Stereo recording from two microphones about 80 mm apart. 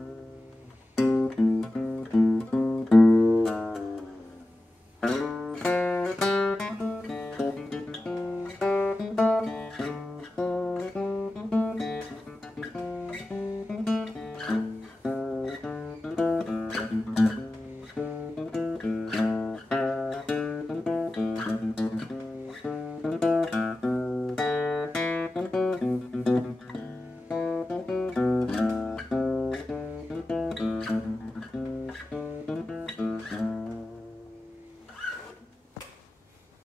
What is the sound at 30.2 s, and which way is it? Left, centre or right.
Music, centre.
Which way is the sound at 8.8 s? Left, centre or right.
Centre.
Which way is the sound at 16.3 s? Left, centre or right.
Centre.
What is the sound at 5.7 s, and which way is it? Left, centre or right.
Music, centre.